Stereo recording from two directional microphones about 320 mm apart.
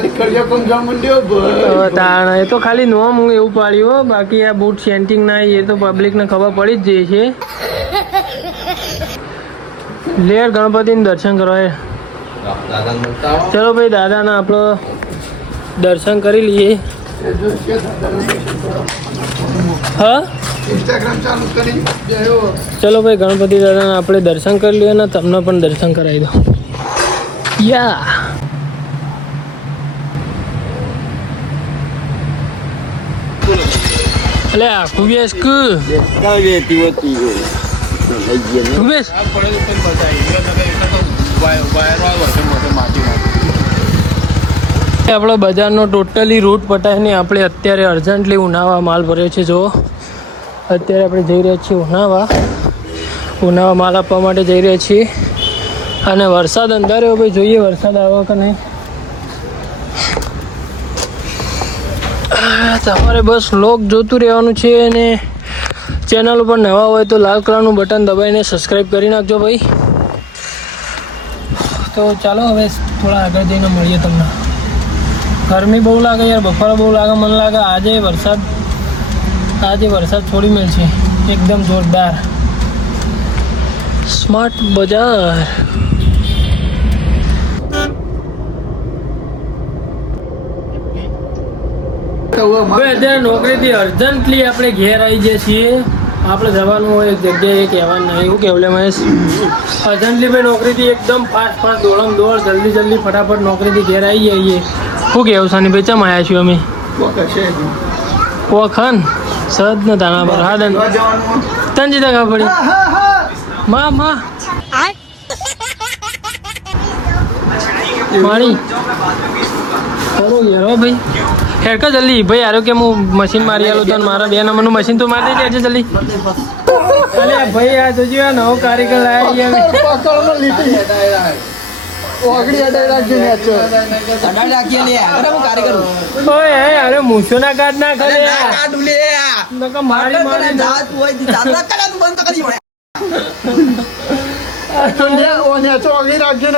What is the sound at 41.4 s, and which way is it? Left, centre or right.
Speech, left.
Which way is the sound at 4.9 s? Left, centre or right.
Centre.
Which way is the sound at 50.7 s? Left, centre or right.
Centre.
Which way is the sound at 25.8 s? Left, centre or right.
Centre.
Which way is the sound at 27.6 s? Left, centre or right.
Centre.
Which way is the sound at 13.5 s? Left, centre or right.
Centre.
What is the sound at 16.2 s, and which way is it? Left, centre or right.
Speech, centre.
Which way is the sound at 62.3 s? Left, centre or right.
Centre.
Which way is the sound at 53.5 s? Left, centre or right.
Centre.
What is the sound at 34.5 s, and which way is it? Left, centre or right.
Speech, centre.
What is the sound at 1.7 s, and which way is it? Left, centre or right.
Speech, centre.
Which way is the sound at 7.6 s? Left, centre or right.
Centre.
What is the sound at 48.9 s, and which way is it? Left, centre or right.
Speech, centre.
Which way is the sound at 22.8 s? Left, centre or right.
Centre.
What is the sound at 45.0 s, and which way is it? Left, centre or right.
Speech, centre.